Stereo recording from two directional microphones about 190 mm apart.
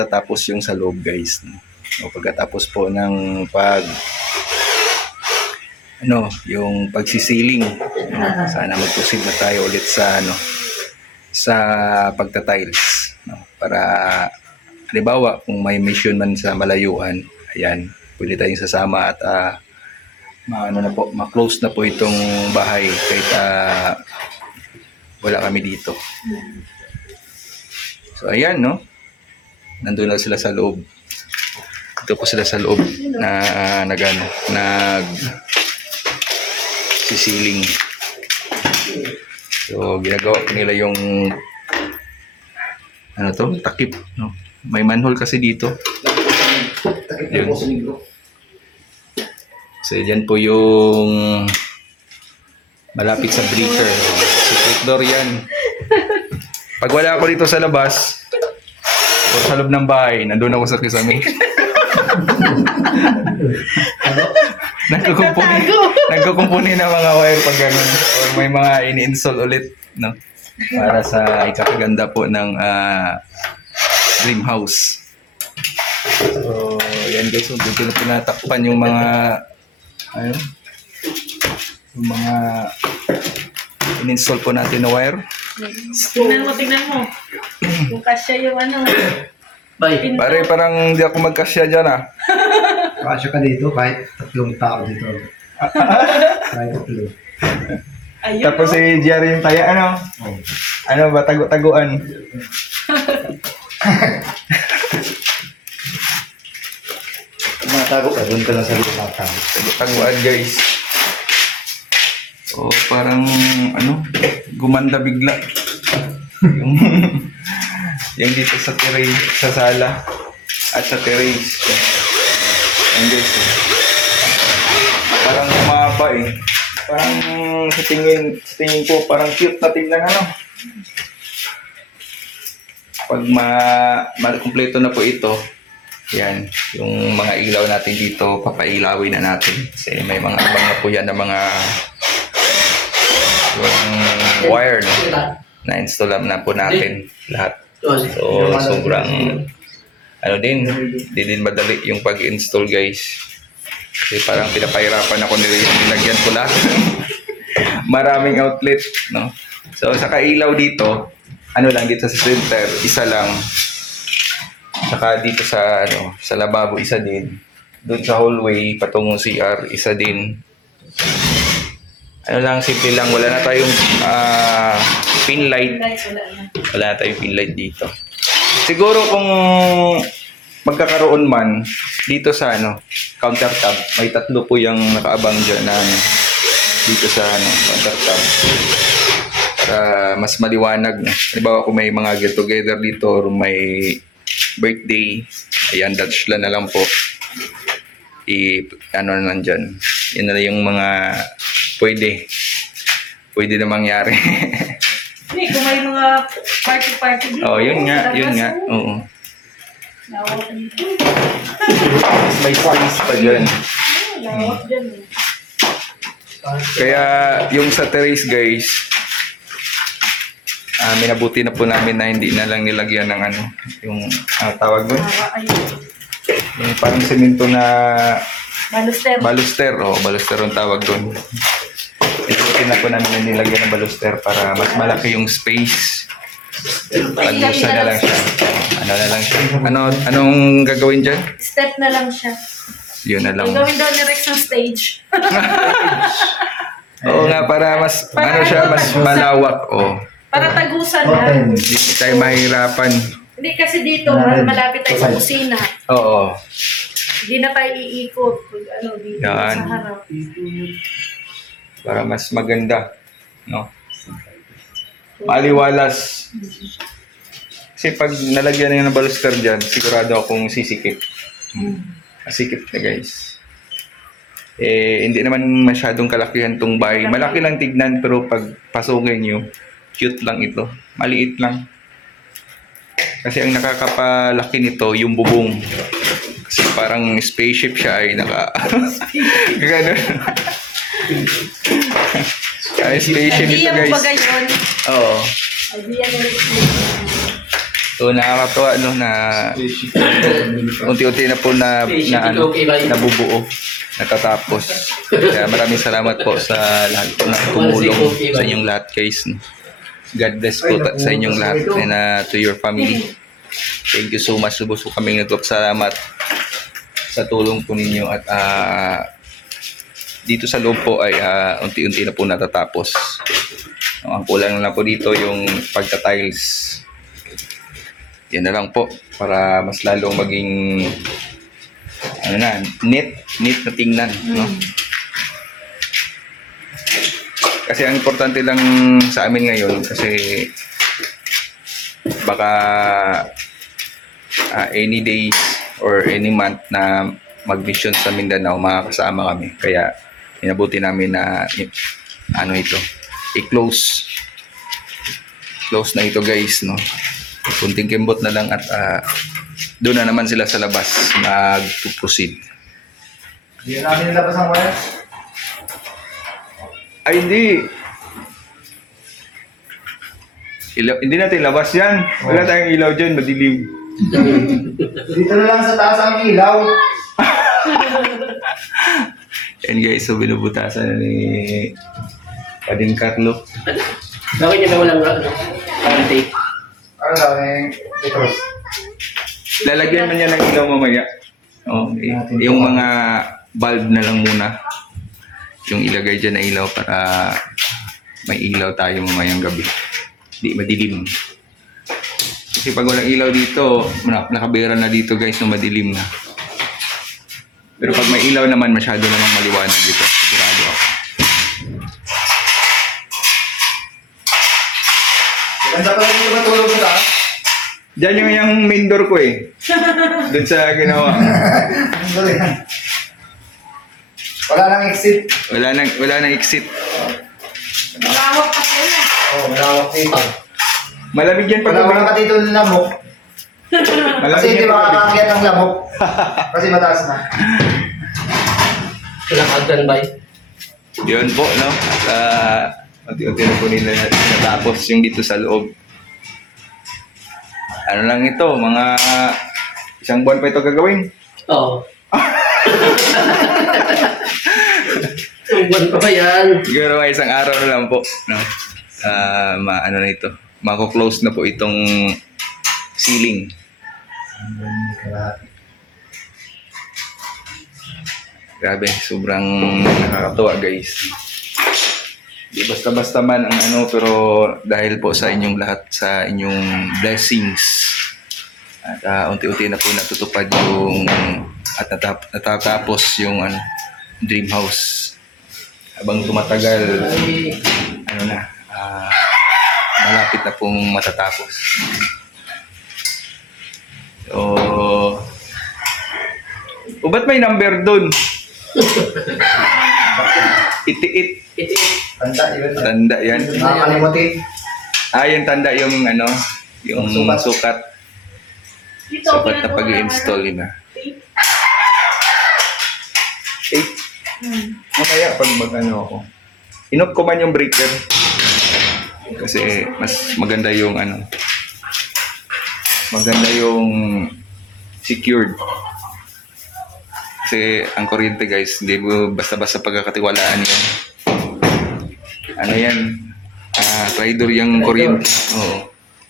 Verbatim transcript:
Tapos yung sa loob guys. O pagkatapos po ng pag ano, yung pagsisiling. No? Sana mag-proceed na tayo ulit sa ano sa pagta-tiles, no? Para halimbawa kung may mission man sa malayuan, ayan, pwede tayong sasama at uh, maano na po, ma-close na po itong bahay kahit uh, wala kami dito. So ayan, no, nandun na sila sa loob. Ito po sila sa loob na uh, nag nag sisiling. So ginagawa nila yung ano to, takip, no? May manhole kasi dito. Yun. So yan po yung malapit sa breaker. Secret door yan. Pag wala ako dito sa labas o sa loob ng bahay, nandun ako sa kisame. Nagkukumpuni, nagkukumpuni ng mga wire pag gano'n. Or may mga ini-install ulit, no? Para sa ikakaganda po ng uh, dream house. So, yan guys. So, dito na pinatakpan yung mga ayun, yung mga in-install po natin na wire. Tingnan mo, tingnan mo. Kung kasya yung ano. Bye. Pare, parang hindi ako magkasya dyan ah. Kasya ka dito kahit tatlong tao dito. Kahit tatlong. Ayun, tapos si eh, Jerry yung taya, ano? Oh. Ano ba, tago-taguan? Mga tago ka, doon ka lang sa lupatan. Tago-taguan guys. So parang, ano, gumanda bigla. yung, yung dito sa terrace, sa sala. At sa terrace. Ayan guys. Eh. Parang kumaba eh. Parang sa tingin, sa tingin ko parang cute na tingnan ano. Pag ma, ma-kompleto na po ito, yan, yung mga ilaw natin dito, papailawin na natin. Kasi may mga abang na po yan na mga yung wire, no? Na-install na po natin lahat. So, sobrang ano din, di din madali yung pag-install guys. Kasi parang pinapahirapan ako nilagyan ko lahat. Maraming outlet, no? So, sa kailaw dito, ano lang dito sa center, isa lang. Saka dito sa, ano, sa lababo, isa din. Doon sa hallway, patungong C R, isa din. Ano lang, simple lang. Wala na tayong uh, pin light. Wala na tayong pin light dito. Siguro kung magkakaroon man dito sa ano countertop, may tatlo po yung nakaabang dyan na ano, dito sa ano countertop para mas maliwanag. Halimbawa kung may mga get together dito or may birthday, ayan, Dutch lang na lang po i ano na nandyan. Yan na yung mga pwede pwede na mangyari. Hindi, kung may mga party-party dito. Oh, yun nga, yun nga. Oo. May space pa dyan. Kaya yung sa terrace guys, uh, minabuti na po namin na hindi na lang nilagyan ng ano, yung uh, tawag doon. Yung parang semento na baluster. Baluster, oh, baluster ang tawag doon. Itutin na po namin na nilagyan ng baluster para mas malaki yung space. Pag-usa na lang siya. Ano na lang siya? Ano, anong gagawin dyan? Step na lang siya. Yun na lang. Gagawin daw ni Rex ng stage. Oo nga, para mas, para ano siya, mas malawak. Oh. Para tagusan na. Hindi tayo mahirapan. Hindi kasi dito, malapit tayo sa kusina. Oo. Hindi na tayo iikot. Ano, dito yan. Sa harap. Para mas maganda. No? Maliwalas. Kasi pag nalagyan na ng baluster dyan, sigurado akong sisikip. Masikip na guys. Eh, hindi naman masyadong kalakihan tong bahay. Malaki lang tignan, pero pag pasugay nyo, cute lang ito. Maliit lang. Kasi ang nakakapalaki nito yung bubong. Kasi parang spaceship siya ay naka... Ganun. Ay, spaceship ito guys. Oo. So nakakatuwa no na unti-unti na po na, na ano, nabubuo, natatapos. Kaya maraming salamat po sa lahat po na tumulong sa inyong lahat guys. God bless po sa inyong lahat and uh, to your family. Thank you so much. Lubos po kaming nagpapasalamat sa tulong po ninyo at uh, dito sa loob po ay uh, unti-unti na po natatapos. No, ang kulang na po dito yung pagka-tiles. Yan na lang po para mas lalong maging ano na, neat, neat na tingnan, no? Kasi ang importante lang sa amin ngayon kasi baka uh, any days or any month na mag-mission sa Mindanao makakasama kami. Kaya inabuti namin na ano ito, i-close. Close na ito guys, no? Kunting kimbot na lang at uh, doon na naman sila sa labas mag-proceed. Hindi na namin nilabas ang wire? Ay, hindi. Ilaw, hindi natin labas yan. Wala tayong ilaw dyan, madilim. Dito na lang sa taas ang ilaw. Yan guys, so binubutasan na ni Pading Carlo. Bakit niya na walang ano? Tape. Ano lang, ito. Lalagyan na niya ng ilaw mamaya. Okay. Yung mga bulb na lang muna. Yung ilagay dyan na ilaw para may ilaw tayo mamayang gabi. Di madilim. Kasi pag walang ilaw dito, nakabera na dito guys, no, madilim na. Pero pag may ilaw naman, masyado namang maliwanag dito. Sigurado ako. Ganda pa rin yung matulog mo ta? Diyan yung, yung main door ko eh. Doon sa ginawa. Wala nang exit. Wala nang wala nang exit. Malawak pa sila. Oh, malawak dito. Malamig yan pag wala ka dito ng lamok. Kasi hindi makakakyat ng lamok. Kasi mataas na. Pinakagdan ba? Yun po, no? At uh, unti-unti na po nila natapos yung dito sa loob. Ano lang ito, mga isang buwan pa ito gagawin? Oo. Buwan pa ba yan? Siguro isang araw na lang po, no? Uh, ma ano na ito, mako-close na po itong ceiling. Grabe, sobrang nakakatuwa guys. Di basta-basta man ang ano, pero dahil po sa inyong lahat, sa inyong blessings, at uh, unti-unti na po natutupad yung at natap natatapos yung ano, dream house. Habang tumatagal, ano na, uh, malapit na pong matatapos. So, o ba't may number dun? Itiit. Itiit. Tanda yun. Tanda yan. Nakakalimutin. Ah, yung tanda yung ano, yung sukat. sukat. Sukat na pag-i-install yun na. Eh, mamaya pag mag-ano ako. Inop ko man yung breaker. Kasi mas maganda yung ano, maganda yung secured. Kasi ang kuryente guys, hindi mo basta-basta pagkakatiwalaan yun. Ano yan? Ah, trader yung kuryente. Oo.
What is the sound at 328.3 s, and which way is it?
Speech, 10° left (ahead or behind).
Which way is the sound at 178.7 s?
Centre (ahead or behind).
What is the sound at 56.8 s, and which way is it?
Speech, 10° left (ahead or behind).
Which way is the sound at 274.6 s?
5° left (ahead or behind).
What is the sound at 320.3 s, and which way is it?
Speech, 5° left (ahead or behind).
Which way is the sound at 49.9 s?
25° left (ahead or behind).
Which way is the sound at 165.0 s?
15° left (ahead or behind).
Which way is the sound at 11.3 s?
10° left (ahead or behind).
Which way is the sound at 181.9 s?
5° left (ahead or behind).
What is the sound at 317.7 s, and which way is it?
Speech, 5° left (ahead or behind).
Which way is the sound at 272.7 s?
5° left (ahead or behind).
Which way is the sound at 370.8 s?
5° left (ahead or behind).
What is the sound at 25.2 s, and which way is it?
Speech, 15° left (ahead or behind).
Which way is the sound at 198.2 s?
5° left (ahead or behind).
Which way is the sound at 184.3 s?
15° left (ahead or behind).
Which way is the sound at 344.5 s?
5° left (ahead or behind).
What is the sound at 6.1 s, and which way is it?
Speech, 10° left (ahead or behind).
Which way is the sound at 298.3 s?
20° left (ahead or behind).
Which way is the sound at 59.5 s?
5° left (ahead or behind).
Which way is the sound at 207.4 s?
5° left (ahead or behind).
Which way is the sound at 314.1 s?
5° left (ahead or behind).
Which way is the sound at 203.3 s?
5° left (ahead or behind).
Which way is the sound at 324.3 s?
5° left (ahead or behind).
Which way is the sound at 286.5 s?
10° left (ahead or behind).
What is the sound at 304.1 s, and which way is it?
Speech, 10° left (ahead or behind).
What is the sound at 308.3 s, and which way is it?
Speech, 10° left (ahead or behind).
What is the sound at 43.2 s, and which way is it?
Speech, 15° left (ahead or behind).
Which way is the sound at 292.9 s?
5° left (ahead or behind).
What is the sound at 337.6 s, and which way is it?
Speech, 5° left (ahead or behind).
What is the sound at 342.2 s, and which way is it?
Speech, centre (ahead or behind).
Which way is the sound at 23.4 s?
15° left (ahead or behind).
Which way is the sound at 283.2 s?
10° left (ahead or behind).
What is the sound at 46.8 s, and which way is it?
Speech, 15° right (ahead or behind).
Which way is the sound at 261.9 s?
5° left (ahead or behind).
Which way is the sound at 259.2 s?
Centre (ahead or behind).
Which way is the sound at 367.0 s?
10° left (ahead or behind).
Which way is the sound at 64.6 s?
15° left (ahead or behind).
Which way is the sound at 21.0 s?
15° left (ahead or behind).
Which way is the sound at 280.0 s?
10° left (ahead or behind).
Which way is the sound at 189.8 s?
15° left (ahead or behind).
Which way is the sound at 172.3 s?
5° left (ahead or behind).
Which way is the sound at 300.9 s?
10° left (ahead or behind).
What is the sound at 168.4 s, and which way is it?
Speech, 10° left (ahead or behind).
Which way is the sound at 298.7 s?
10° left (ahead or behind).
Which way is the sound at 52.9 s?
25° left (ahead or behind).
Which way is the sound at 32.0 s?
Centre (ahead or behind).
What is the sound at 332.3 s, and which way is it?
Speech, centre (ahead or behind).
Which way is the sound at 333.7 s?
10° left (ahead or behind).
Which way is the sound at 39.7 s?
5° left (ahead or behind).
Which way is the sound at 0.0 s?
15° left (ahead or behind).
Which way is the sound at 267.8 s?
5° left (ahead or behind).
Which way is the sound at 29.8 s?
25° left (ahead or behind).